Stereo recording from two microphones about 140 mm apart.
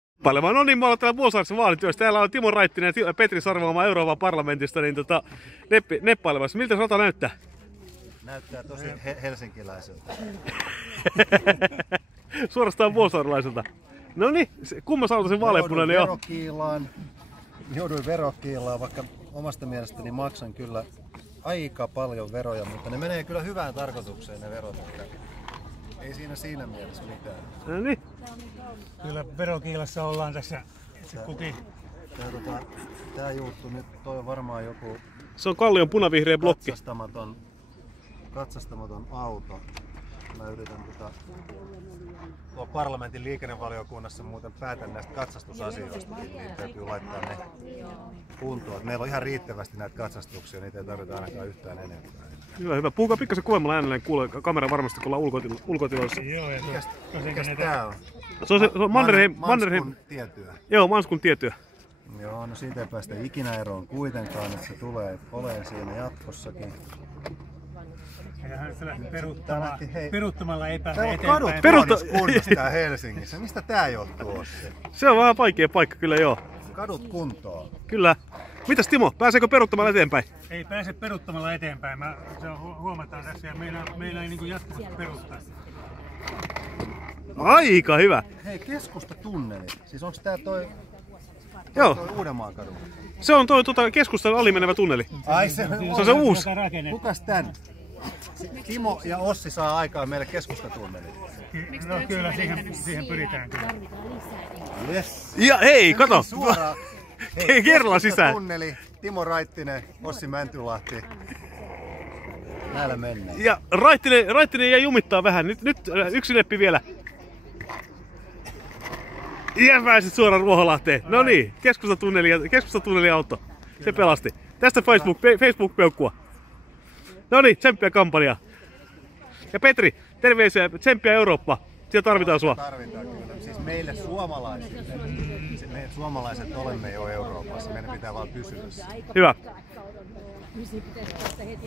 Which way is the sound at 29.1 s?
25° right (ahead or behind).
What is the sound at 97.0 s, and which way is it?
Speech, 30° right (ahead or behind).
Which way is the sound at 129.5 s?
5° right (ahead or behind).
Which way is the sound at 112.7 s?
25° right (ahead or behind).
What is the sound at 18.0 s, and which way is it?
Speech, 15° right (ahead or behind).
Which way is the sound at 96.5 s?
55° right (ahead or behind).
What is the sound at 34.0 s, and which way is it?
Speech, 10° left (ahead or behind).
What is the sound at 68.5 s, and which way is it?
A man's voice, centre (ahead or behind).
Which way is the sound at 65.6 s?
10° right (ahead or behind).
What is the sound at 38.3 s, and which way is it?
Speech, 15° left (ahead or behind).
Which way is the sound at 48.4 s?
5° left (ahead or behind).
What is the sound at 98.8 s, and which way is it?
Speech, 25° right (ahead or behind).